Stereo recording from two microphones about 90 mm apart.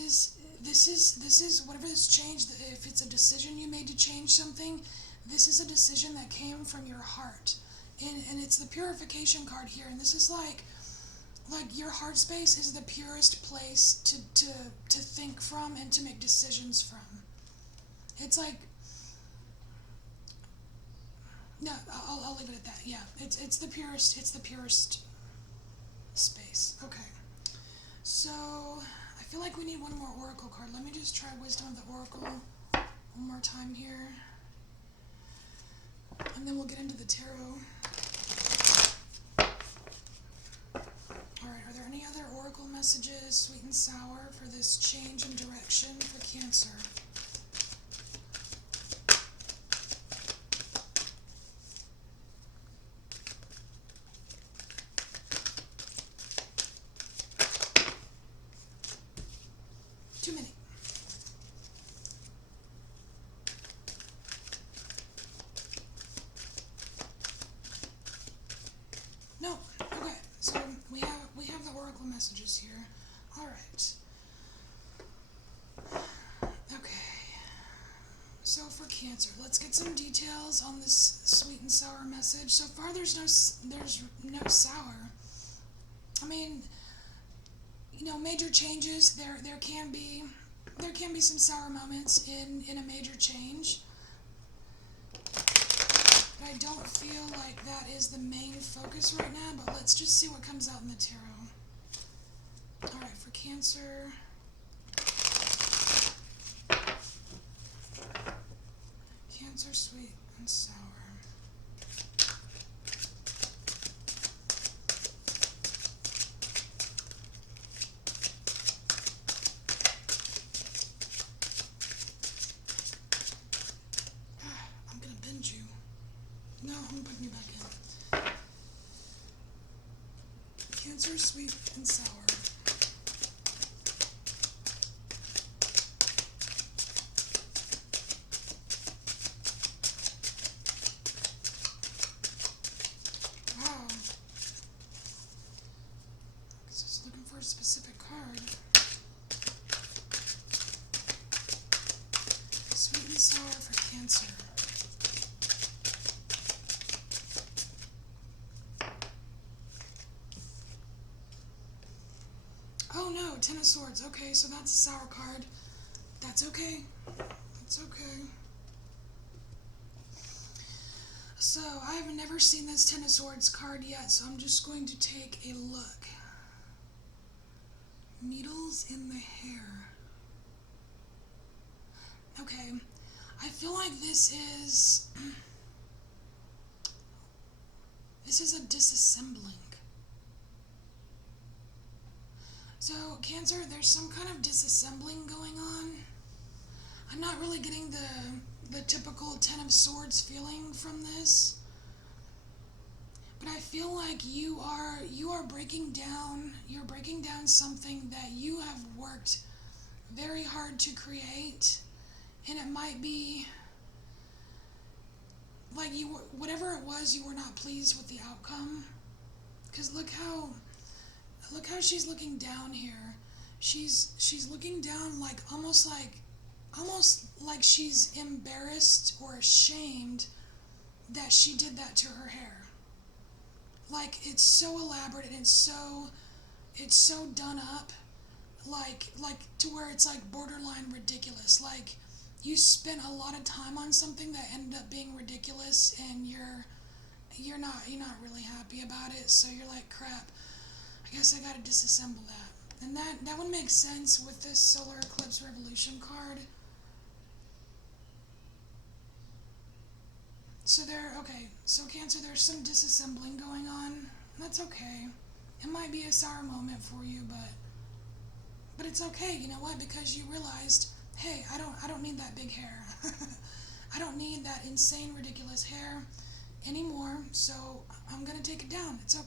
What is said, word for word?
is this is this is whatever this change. If it's a decision you made to change something, this is a decision that came from your heart, and and it's the purification card here. And this is like, like your heart space is the purest place to to to think from and to make decisions from. It's like, yeah, I'll I'll leave it at that. Yeah, it's it's the purest. It's the purest space. Okay, so I feel like we need one more oracle card. Let me just try Wisdom of the Oracle one more time here, and then we'll get into the tarot. All right, are there any other oracle messages, sweet and sour, for this change in direction for Cancer? Too many. No. Okay. So we have we have the oracle messages here. All right. Okay. So for Cancer, let's get some details on this sweet and sour message. So far, there's no there's no sour. I mean, you know, major changes, there there can be there can be some sour moments in, in a major change. But I don't feel like that is the main focus right now, but let's just see what comes out in the tarot. Alright, for Cancer. Cancer, sweet and sour. No, I'm putting you back in. Cancer, sweet and sour. Wow. I guess I was looking for a specific card. Sweet and sour for Cancer. Oh no, Ten of Swords. Okay, so that's a sour card. That's okay. That's okay. So, I've never seen this Ten of Swords card yet, so I'm just going to take a look. Needles in the hair. Okay. I feel like this is... this is a disassembling. So, Cancer, there's some kind of disassembling going on. I'm not really getting the the typical Ten of Swords feeling from this. But I feel like you are you are breaking down you're breaking down something that you have worked very hard to create, and it might be like you whatever it was, you were not pleased with the outcome. Because look how Look how she's looking down here. She's she's looking down like almost like almost like she's embarrassed or ashamed that she did that to her hair. Like it's so elaborate and it's so it's so done up, like like to where it's like borderline ridiculous. Like you spent a lot of time on something that ended up being ridiculous, and you're you're not you're not really happy about it. So you're like, crap. I guess I gotta disassemble that. And that, that would make sense with this Solar Eclipse Revolution card. So there, okay, so Cancer, there's some disassembling going on. That's okay. It might be a sour moment for you, but but it's okay, you know what? Because you realized, hey, I don't I don't need that big hair. I don't need that insane, ridiculous hair anymore, so I'm gonna take it down. It's okay.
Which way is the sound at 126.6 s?
30° left (ahead or behind).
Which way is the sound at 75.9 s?
35° left (ahead or behind).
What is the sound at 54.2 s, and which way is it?
Crumpling, 20° left (ahead or behind).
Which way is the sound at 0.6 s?
30° left (ahead or behind).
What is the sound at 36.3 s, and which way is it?
Speech, 35° left (ahead or behind).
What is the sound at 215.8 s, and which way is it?
A woman's voice, 35° left (ahead or behind).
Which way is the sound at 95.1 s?
20° left (ahead or behind).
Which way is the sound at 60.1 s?
20° left (ahead or behind).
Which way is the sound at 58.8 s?
25° left (ahead or behind).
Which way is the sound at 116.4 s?
25° left (ahead or behind).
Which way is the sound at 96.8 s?
25° left (ahead or behind).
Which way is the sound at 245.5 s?
30° left (ahead or behind).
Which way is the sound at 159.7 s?
25° left (ahead or behind).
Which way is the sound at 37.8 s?
20° left (ahead or behind).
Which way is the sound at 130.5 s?
20° left (ahead or behind).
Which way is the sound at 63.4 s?
20° left (ahead or behind).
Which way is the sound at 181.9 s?
30° left (ahead or behind).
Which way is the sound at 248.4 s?
35° left (ahead or behind).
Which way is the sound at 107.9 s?
20° left (ahead or behind).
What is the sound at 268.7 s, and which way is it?
A woman's voice, 30° left (ahead or behind).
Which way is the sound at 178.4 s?
30° left (ahead or behind).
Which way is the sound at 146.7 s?
35° left (ahead or behind).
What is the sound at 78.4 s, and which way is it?
A woman's voice, 35° left (ahead or behind).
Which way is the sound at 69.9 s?
30° left (ahead or behind).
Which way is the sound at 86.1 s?
35° left (ahead or behind).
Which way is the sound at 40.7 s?
20° left (ahead or behind).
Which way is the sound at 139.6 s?
25° left (ahead or behind).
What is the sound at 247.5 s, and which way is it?
A woman's voice, 35° left (ahead or behind).